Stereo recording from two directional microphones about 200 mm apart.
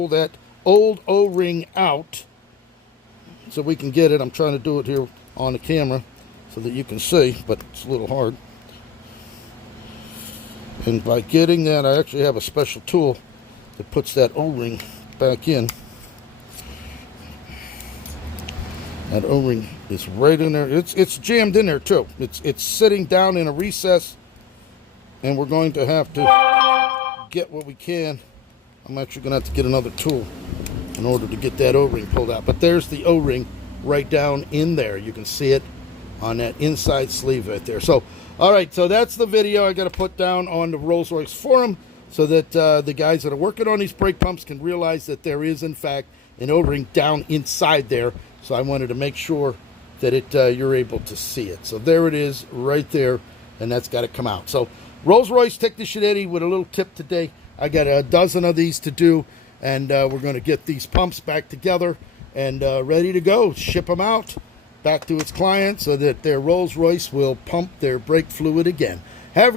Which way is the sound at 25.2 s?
45° left (ahead or behind).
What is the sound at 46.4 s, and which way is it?
A man's voice, 40° left (ahead or behind).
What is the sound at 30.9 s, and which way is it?
Speech, 45° left (ahead or behind).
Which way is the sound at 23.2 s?
50° left (ahead or behind).